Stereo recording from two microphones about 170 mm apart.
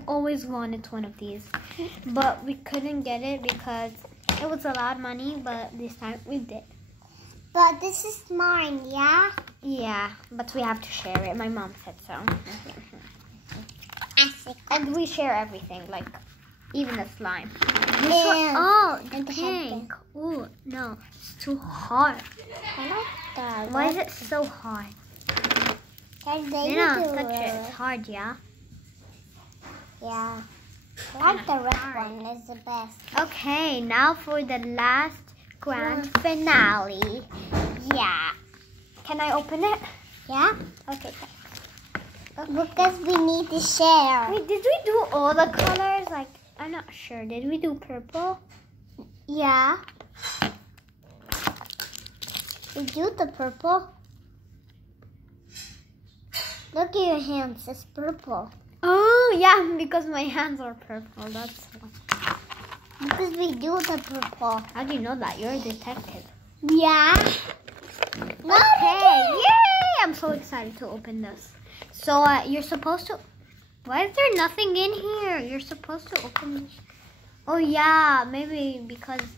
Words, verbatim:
always wanted one of these, but we couldn't get it because it was a lot of money, but this time we did. But this is mine, yeah? Yeah, but we have to share it. My mom said so. And we share everything, like even the slime. Yeah. Oh, the pink. Oh, no, it's too hard. I like that. Why is it so hard? Can they no, do touch it. It's hard, yeah? Yeah. I like the red one. It's the best. Okay, now for the last grand finale. Yeah. Can I open it? Yeah. Okay. okay. Because we need to share. Wait, did we do all the colors? Like, I'm not sure. Did we do purple? Yeah. Did you do the purple? Look at your hands. It's purple. Oh, yeah, because my hands are purple. That's why. Because we do the purple. How do you know that? You're a detective. Yeah. Okay. Yay! I'm so excited to open this. So, uh, you're supposed to... Why is there nothing in here? You're supposed to open this. Oh, yeah. Maybe because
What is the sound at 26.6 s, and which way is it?
A woman's voice, centre (ahead or behind).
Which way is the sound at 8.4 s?
40° right (ahead or behind).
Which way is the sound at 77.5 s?
Centre (ahead or behind).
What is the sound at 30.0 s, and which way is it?
A child's voice, 35° right (ahead or behind).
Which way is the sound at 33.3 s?
5° right (ahead or behind).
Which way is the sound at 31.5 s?
35° right (ahead or behind).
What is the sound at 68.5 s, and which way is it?
A child's voice, 30° right (ahead or behind).